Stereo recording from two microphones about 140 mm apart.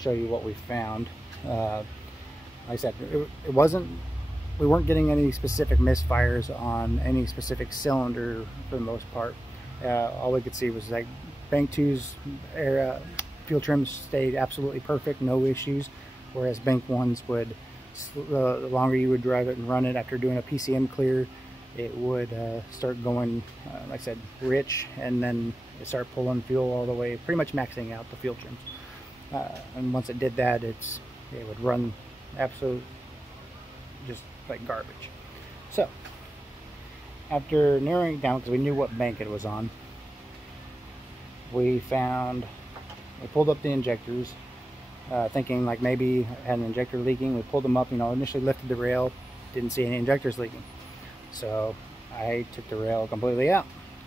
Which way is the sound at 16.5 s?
20° left (ahead or behind).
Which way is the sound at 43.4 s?
20° left (ahead or behind).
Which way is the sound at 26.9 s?
Centre (ahead or behind).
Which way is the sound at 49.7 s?
15° left (ahead or behind).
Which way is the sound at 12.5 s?
5° right (ahead or behind).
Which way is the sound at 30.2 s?
10° left (ahead or behind).